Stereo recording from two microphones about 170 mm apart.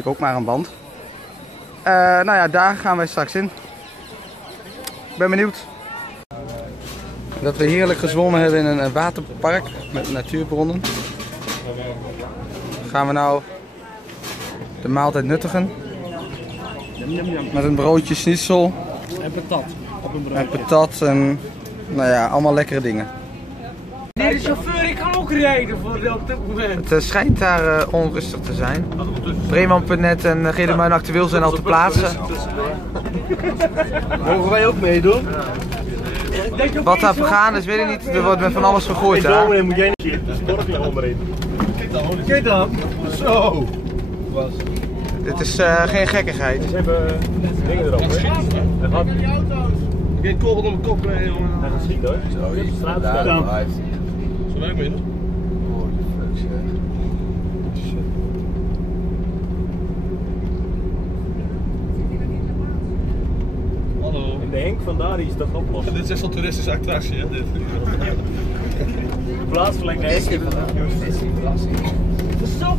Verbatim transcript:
Ook maar een band. Uh, nou ja, daar gaan wij straks in. Ik ben benieuwd. Dat we heerlijk gezwommen hebben in een waterpark met natuurbronnen. Gaan we nou de maaltijd nuttigen. Met een broodje schnitzel. En patat op een broodje. En patat en nou ja, allemaal lekkere dingen. Nee, de chauffeur, ik kan ook rijden voor op dit moment. Het uh, schijnt daar uh, onrustig te zijn. Breeman punt net en uh, Gedemuin Actueel zijn al te plaatsen. Mogen wij ook meedoen? Wat daar vergaan is, weet ik niet. Er wordt met van alles gegooid daar. Ik moet jij niet de storm onderin. Kijk dan. Zo. Dit is uh, geen gekkigheid. Ze hebben dingen erop, hè? En wat? Geen kogel op mijn kop, hè, jongen. Hij gaat schieten, hoor. Zo, je straat gedaan. Zullen wij binnen? Holy fuck, zeg. Hallo. En de Henk vandaar is dat oplossen. Dit is echt zo'n toeristische attractie, hè? Dit. Plaatsverlenging. Deze is een verrassing.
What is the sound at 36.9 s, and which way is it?
A man's voice, centre (ahead or behind).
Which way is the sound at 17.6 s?
Centre (ahead or behind).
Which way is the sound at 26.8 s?
5° left (ahead or behind).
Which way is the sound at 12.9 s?
5° left (ahead or behind).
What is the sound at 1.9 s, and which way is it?
Speech, 5° right (ahead or behind).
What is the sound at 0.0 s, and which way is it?
Speech, 5° right (ahead or behind).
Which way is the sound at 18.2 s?
Centre (ahead or behind).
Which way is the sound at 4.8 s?
Centre (ahead or behind).